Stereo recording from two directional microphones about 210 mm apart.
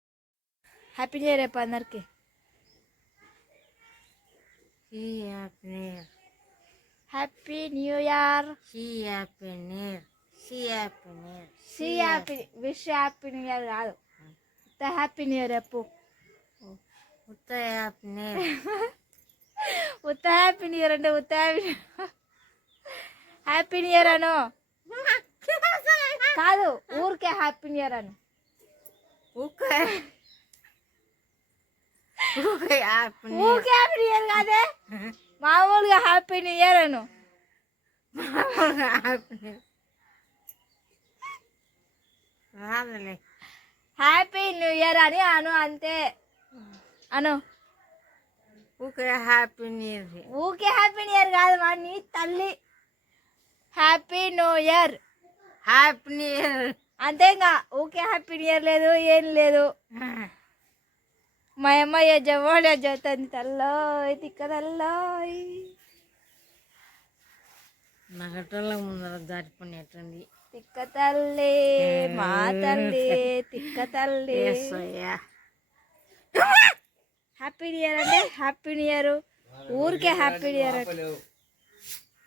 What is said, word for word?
Happy new year రేపు అందరికి. Happy new year, happy new year, happy new year, happy new year, happy wish happy new year కాదు, happy new year రేపు. ఉత్త happy new year, ఉత్త happy new year అంటే ఉత్త happy happy new year అను కాదు, ఊరికే హ్యాపీ న్యూ ఇయర్ అను. ఊరికే happy new year కాదే, మామూలుగా హ్యాపీ న్యూ ఇయర్ అను. మామూలుగా happy new year, happy new year అని అను అంతే. అను ఊకే హ్యాపీ న్యూ ఇయర్, ఊకే హ్యాపీ న్యూ ఇయర్ కాదు మా నీ తల్లి. Happy new year, happy new year అంతేగా, ఊకే హ్యాపీ న్యూ ఇయర్ లేదు ఏం లేదు. మా అమ్మ యజమాని చదువుతుంది తల్లో తిక్క తల్లో నగటోళ్ళ ముందర దాటిపోయినట్టుంది. తిక్క తల్లి మా తల్లి తిక్క తల్లి. హ్యాపీ న్యూ ఇయర్ అంటే హ్యాపీ న్యూ ఇయర్, ఊరికే హ్యాపీ న్యూ ఇయర్.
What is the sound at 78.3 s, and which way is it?
A woman's voice, centre (ahead or behind).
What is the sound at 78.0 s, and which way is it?
Speech, 20° left (ahead or behind).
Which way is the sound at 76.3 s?
10° left (ahead or behind).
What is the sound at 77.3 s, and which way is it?
A woman's voice, centre (ahead or behind).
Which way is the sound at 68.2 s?
15° left (ahead or behind).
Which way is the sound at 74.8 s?
5° left (ahead or behind).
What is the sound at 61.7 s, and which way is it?
A woman's voice, 5° right (ahead or behind).